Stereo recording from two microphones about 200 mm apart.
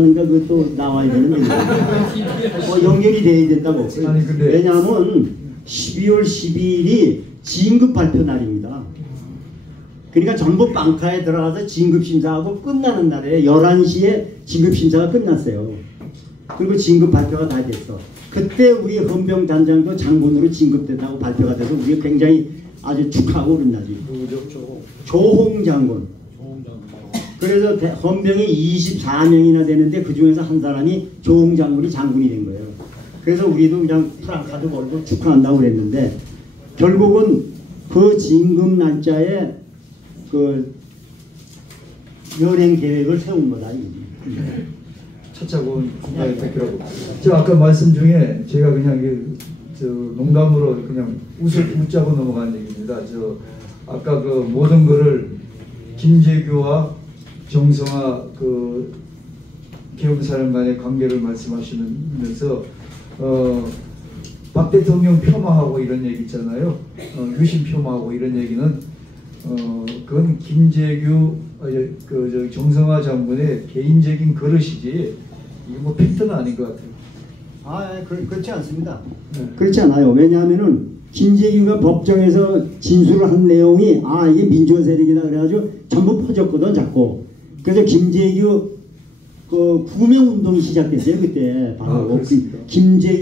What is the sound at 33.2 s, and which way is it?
A man's voice, 40° right (ahead or behind).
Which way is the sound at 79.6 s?
35° right (ahead or behind).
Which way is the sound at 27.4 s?
35° right (ahead or behind).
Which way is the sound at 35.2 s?
35° right (ahead or behind).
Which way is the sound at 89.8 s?
40° right (ahead or behind).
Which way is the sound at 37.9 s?
40° right (ahead or behind).